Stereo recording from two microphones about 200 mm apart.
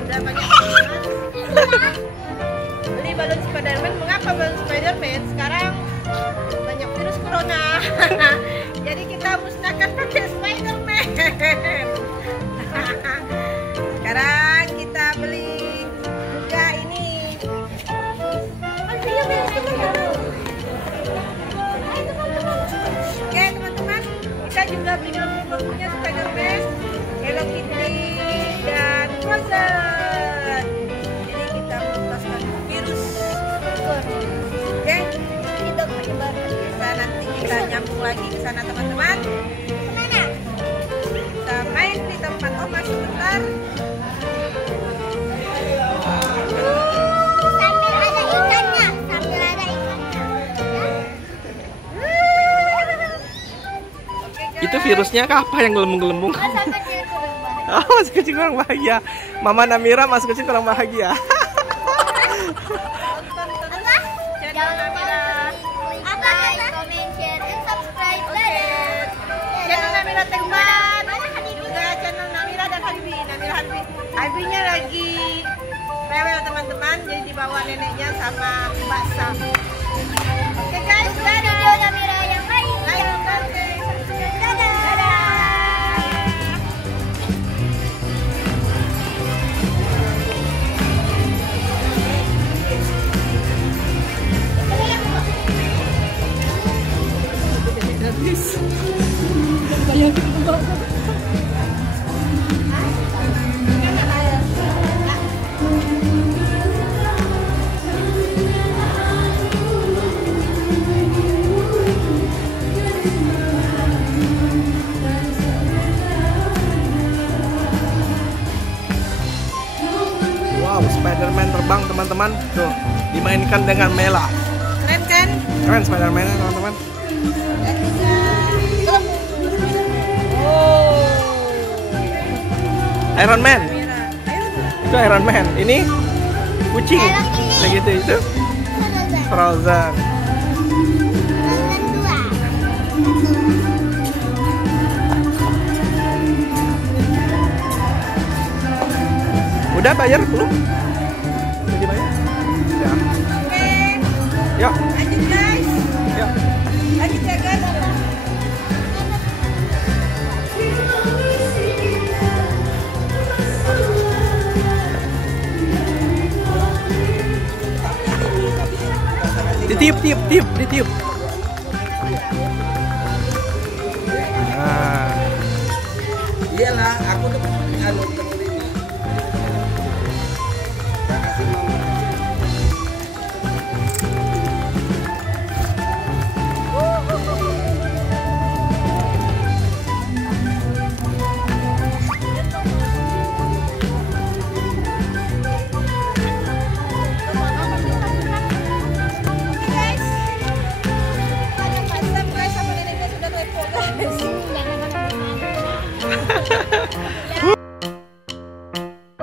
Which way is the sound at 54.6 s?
Centre (ahead or behind).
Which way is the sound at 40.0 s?
10° left (ahead or behind).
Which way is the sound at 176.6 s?
50° right (ahead or behind).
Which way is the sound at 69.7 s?
Centre (ahead or behind).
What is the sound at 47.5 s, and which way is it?
Music, 10° left (ahead or behind).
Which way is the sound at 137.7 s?
5° left (ahead or behind).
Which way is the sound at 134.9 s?
5° left (ahead or behind).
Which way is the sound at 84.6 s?
10° right (ahead or behind).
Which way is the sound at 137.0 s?
5° right (ahead or behind).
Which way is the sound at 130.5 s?
35° right (ahead or behind).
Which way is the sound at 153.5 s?
55° right (ahead or behind).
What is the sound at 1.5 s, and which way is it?
Music, 10° right (ahead or behind).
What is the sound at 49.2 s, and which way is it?
Music, 10° left (ahead or behind).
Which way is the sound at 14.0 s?
Centre (ahead or behind).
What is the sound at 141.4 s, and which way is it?
Music, 10° right (ahead or behind).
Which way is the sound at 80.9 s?
5° right (ahead or behind).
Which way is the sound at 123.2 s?
Centre (ahead or behind).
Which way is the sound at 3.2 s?
5° right (ahead or behind).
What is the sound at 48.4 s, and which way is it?
Children playing, 15° left (ahead or behind).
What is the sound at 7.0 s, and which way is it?
Music, centre (ahead or behind).